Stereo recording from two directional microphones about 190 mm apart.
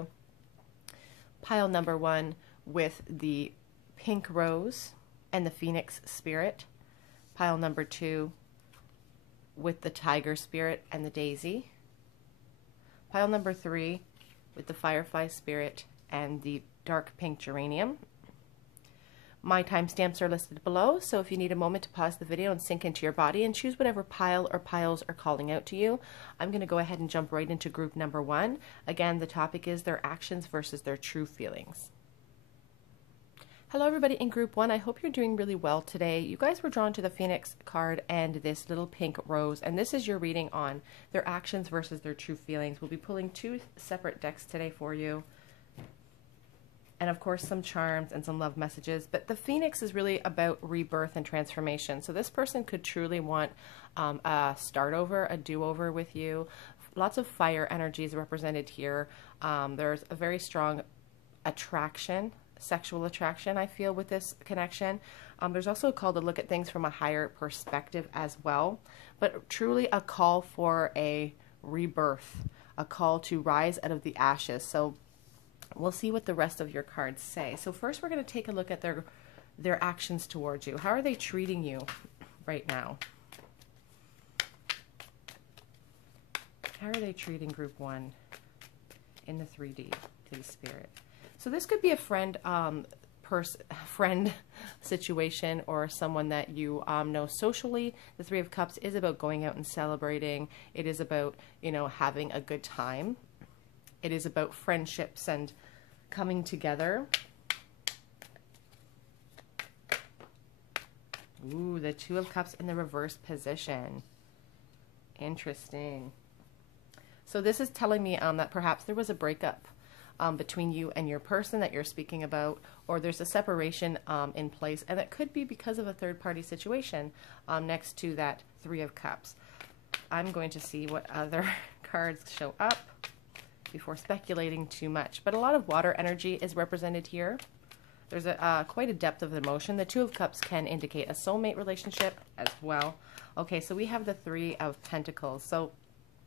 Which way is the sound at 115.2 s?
25° left (ahead or behind).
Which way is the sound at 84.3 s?
25° left (ahead or behind).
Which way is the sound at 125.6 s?
45° left (ahead or behind).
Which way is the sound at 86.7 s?
35° left (ahead or behind).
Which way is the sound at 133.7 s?
35° left (ahead or behind).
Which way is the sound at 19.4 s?
35° left (ahead or behind).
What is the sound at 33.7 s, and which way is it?
Speech, 35° left (ahead or behind).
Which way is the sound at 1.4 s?
35° left (ahead or behind).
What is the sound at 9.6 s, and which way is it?
Speech, 35° left (ahead or behind).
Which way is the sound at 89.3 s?
40° left (ahead or behind).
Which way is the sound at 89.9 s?
25° left (ahead or behind).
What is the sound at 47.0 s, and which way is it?
Speech, 40° left (ahead or behind).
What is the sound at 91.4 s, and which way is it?
A woman's voice, 35° left (ahead or behind).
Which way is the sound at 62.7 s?
35° left (ahead or behind).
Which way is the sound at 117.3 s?
30° left (ahead or behind).